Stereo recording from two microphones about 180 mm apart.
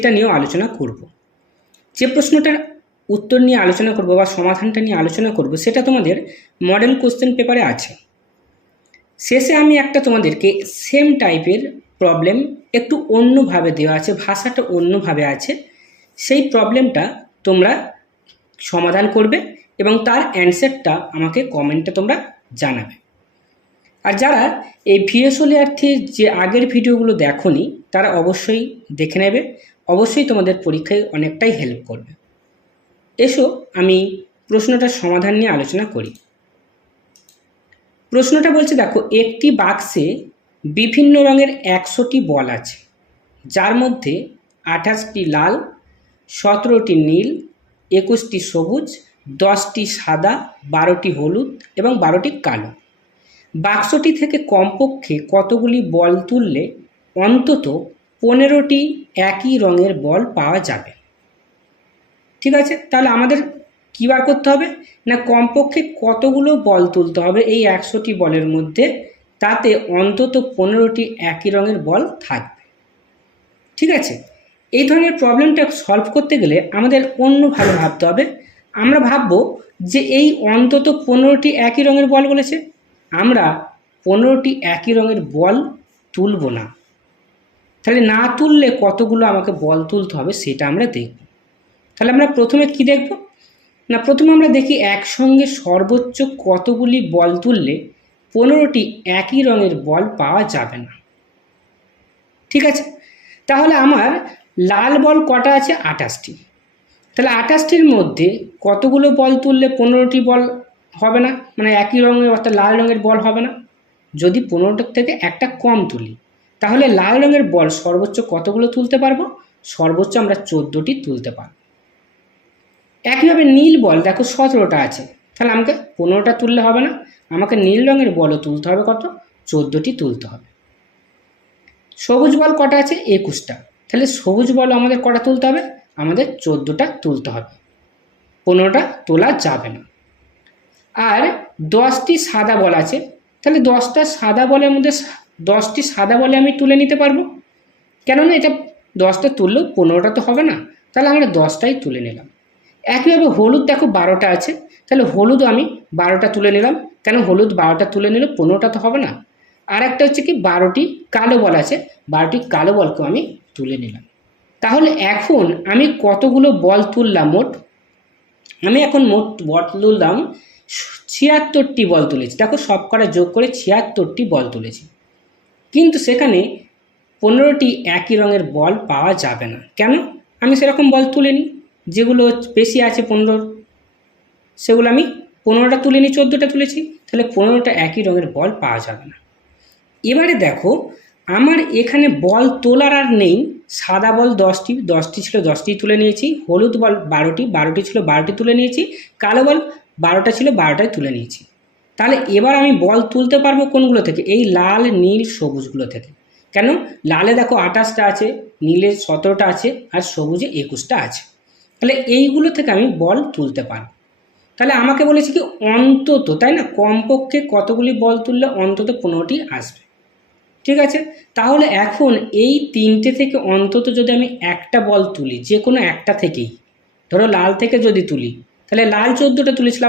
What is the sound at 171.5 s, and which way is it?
A woman's voice, 50° left (ahead or behind).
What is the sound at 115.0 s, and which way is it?
Speech, 50° left (ahead or behind).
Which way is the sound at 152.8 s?
50° left (ahead or behind).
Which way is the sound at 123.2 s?
50° left (ahead or behind).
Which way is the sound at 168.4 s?
50° left (ahead or behind).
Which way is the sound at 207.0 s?
50° left (ahead or behind).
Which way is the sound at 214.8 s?
50° left (ahead or behind).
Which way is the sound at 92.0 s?
50° left (ahead or behind).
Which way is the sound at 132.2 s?
50° left (ahead or behind).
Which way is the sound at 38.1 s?
50° left (ahead or behind).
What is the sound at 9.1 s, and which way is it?
A woman's voice, 60° left (ahead or behind).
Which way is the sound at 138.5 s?
50° left (ahead or behind).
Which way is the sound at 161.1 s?
50° left (ahead or behind).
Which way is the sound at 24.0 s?
50° left (ahead or behind).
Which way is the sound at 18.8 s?
55° left (ahead or behind).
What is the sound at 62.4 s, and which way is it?
A woman's voice, 55° left (ahead or behind).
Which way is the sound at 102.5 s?
50° left (ahead or behind).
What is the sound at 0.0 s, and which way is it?
Speech, 55° left (ahead or behind).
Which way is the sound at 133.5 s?
55° left (ahead or behind).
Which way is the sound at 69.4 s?
55° left (ahead or behind).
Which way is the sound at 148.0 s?
50° left (ahead or behind).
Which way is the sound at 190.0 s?
55° left (ahead or behind).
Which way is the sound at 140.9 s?
50° left (ahead or behind).